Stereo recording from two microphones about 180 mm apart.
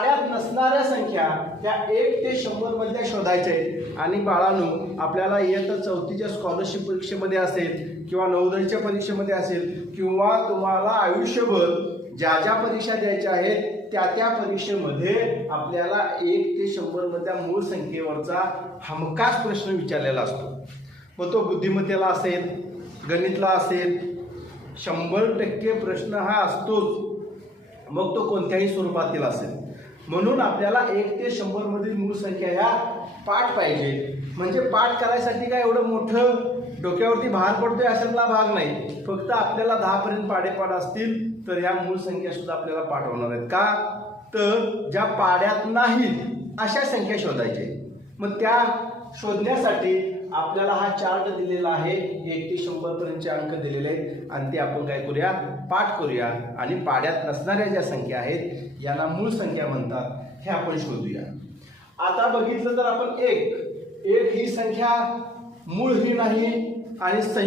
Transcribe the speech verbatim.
नसणाऱ्या संख्या त्या एक ते शंभर मध्ये शोधायचे। आणि बाळांनो आपल्याला इयत्ता चौथीच्या स्कॉलरशिप परीक्षेमध्ये असेल किंवा नवोदयच्या परीक्षेमध्ये असेल किंवा तुम्हाला आयुष्यभर ज्या ज्या परीक्षा द्यायच्या आहेत त्या त्या परीक्षेमध्ये आपल्याला एक ते शंभर मधल्या मूळ संख्येवरचा हमखास प्रश्न विचारलेला असतो। मग तो बुद्धिमत्तेला असेल, गणितला असेल, शंभर टक्के प्रश्न हा असतोच, मग तो कोणत्याही स्वरूपातील असेल। म्हणून आपल्याला एक ते शंभर मधील मूळ संख्या ह्या पाठ पाहिजे। म्हणजे पाठ करायसाठी काय एवढं मोठं डोक्यावरती भार पडतोय अशातला भाग नाही, फक्त आपल्याला दहा पर्यंत पाडेपाठ असतील तर ह्या मूळ संख्या सुद्धा आपल्याला पाठ होणार आहेत। का तर ज्या पाड्यात नाहीत अशा संख्या शोधायचे। मग त्या शोधण्यासाठी आपल्याला हा चार्ट दिलेला आहे, एक ते शंभर पर्यंतचे अंक दिलेले आहेत आणि ते आपण काय करूया, पाठ करूया आणि पाड्यात नसणाऱ्या ज्या संख्या आहेत यांना मूळ संख्या म्हणतात, हे आपण शोधूया। आता बघितलं तर आपण एक एक ही संख्या मूळ ही नाही आणि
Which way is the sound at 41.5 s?
15° right (ahead or behind).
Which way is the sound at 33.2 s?
25° right (ahead or behind).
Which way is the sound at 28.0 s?
10° right (ahead or behind).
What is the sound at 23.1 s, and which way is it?
A man's voice, 15° right (ahead or behind).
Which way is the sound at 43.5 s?
15° right (ahead or behind).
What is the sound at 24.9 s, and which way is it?
A man's voice, 5° right (ahead or behind).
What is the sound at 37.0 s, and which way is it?
A man's voice, 10° right (ahead or behind).